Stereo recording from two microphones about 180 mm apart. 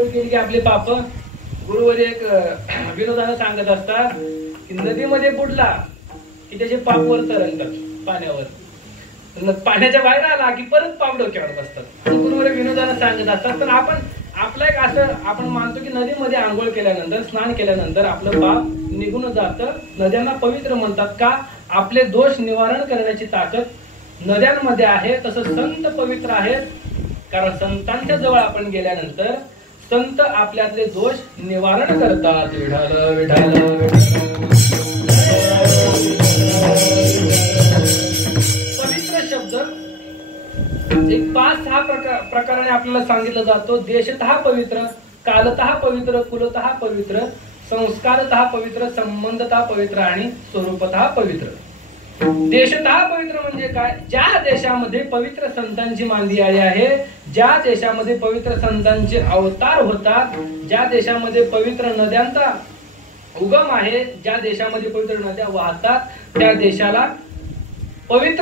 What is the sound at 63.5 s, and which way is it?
A woman's voice, 50° right (ahead or behind).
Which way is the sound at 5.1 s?
50° right (ahead or behind).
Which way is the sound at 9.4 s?
50° right (ahead or behind).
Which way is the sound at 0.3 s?
45° right (ahead or behind).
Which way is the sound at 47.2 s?
50° right (ahead or behind).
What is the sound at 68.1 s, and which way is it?
A woman's voice, 50° right (ahead or behind).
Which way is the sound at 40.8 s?
50° right (ahead or behind).